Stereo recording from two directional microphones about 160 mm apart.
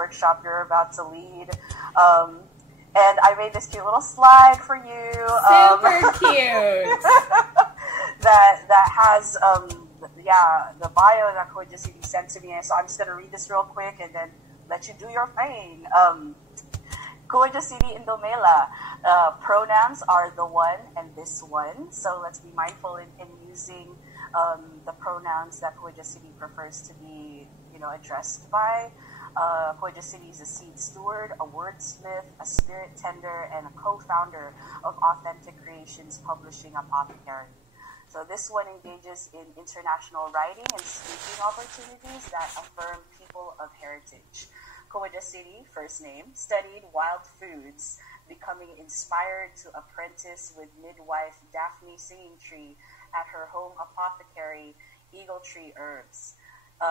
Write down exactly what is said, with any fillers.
workshop you're about to lead. Um, and I made this cute little slide for you. Super um, cute. that that has um, yeah the bio that Koide sent to me. So I'm just gonna read this real quick and then let you do your thing. Um, Koide City Indomela. Uh, pronouns are the one and this one. So let's be mindful in, in using um, the pronouns that Koide City prefers to be, you know, addressed by. Uh, Koide City is a seed steward, a wordsmith, a spirit tender, and a co-founder of Authentic Creations Publishing Apothecary. So this one engages in international writing and speaking opportunities that affirm people of heritage. Koide City, first name, studied wild foods, becoming inspired to apprentice with midwife Daphne Singing Tree at her home apothecary, Eagle Tree Herbs.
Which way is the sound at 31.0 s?
25° right (ahead or behind).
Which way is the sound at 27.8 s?
25° right (ahead or behind).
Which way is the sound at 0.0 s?
25° right (ahead or behind).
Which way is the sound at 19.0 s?
20° right (ahead or behind).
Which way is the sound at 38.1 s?
25° right (ahead or behind).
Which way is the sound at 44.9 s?
20° right (ahead or behind).